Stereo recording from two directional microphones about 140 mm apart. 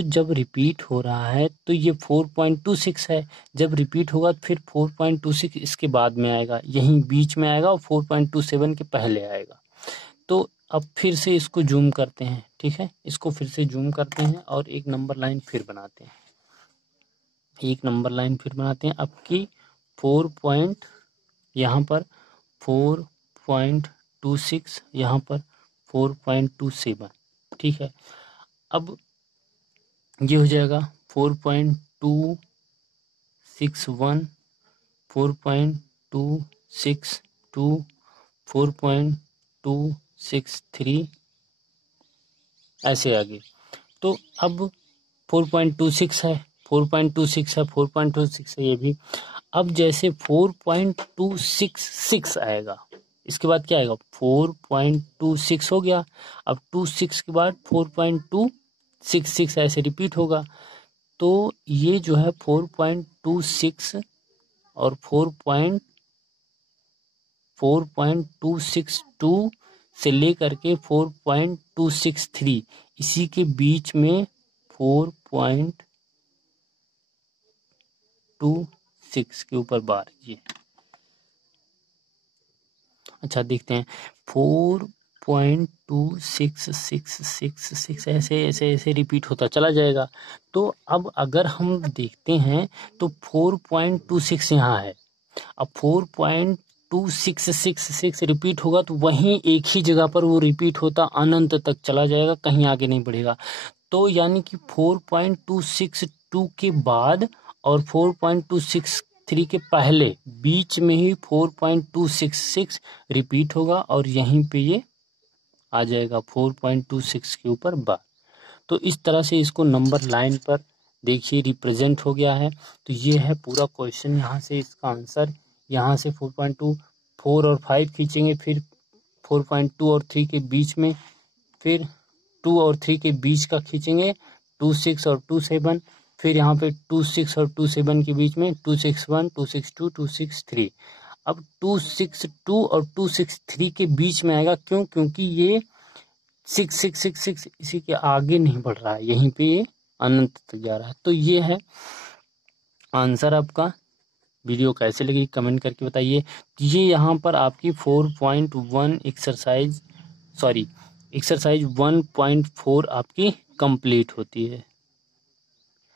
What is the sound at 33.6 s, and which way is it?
Speech, 55° right (ahead or behind).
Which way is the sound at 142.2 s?
30° right (ahead or behind).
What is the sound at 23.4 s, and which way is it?
Speech, 55° right (ahead or behind).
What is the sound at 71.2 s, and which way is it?
Speech, 40° right (ahead or behind).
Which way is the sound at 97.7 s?
25° right (ahead or behind).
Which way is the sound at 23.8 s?
70° right (ahead or behind).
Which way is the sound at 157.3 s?
30° right (ahead or behind).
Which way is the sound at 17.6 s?
35° right (ahead or behind).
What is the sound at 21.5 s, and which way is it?
Speech, 70° right (ahead or behind).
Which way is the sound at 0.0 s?
40° right (ahead or behind).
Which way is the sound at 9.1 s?
25° right (ahead or behind).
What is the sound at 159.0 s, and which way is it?
Speech, 40° right (ahead or behind).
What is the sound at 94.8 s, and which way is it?
Speech, 35° right (ahead or behind).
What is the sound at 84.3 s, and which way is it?
Speech, 30° right (ahead or behind).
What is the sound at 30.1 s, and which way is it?
Speech, 70° right (ahead or behind).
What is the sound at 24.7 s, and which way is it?
Speech, 40° right (ahead or behind).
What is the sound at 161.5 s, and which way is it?
Speech, 35° right (ahead or behind).